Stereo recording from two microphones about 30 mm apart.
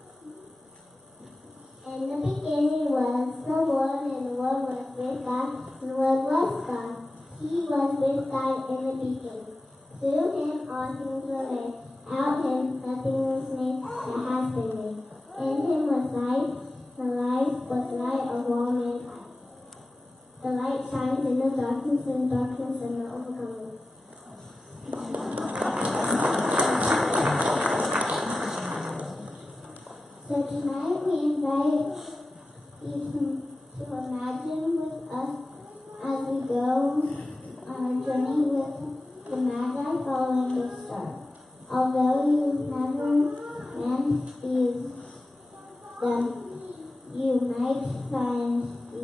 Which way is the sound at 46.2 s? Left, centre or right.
Centre.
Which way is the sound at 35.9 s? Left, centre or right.
Centre.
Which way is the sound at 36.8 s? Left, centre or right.
Centre.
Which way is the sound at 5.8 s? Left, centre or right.
Centre.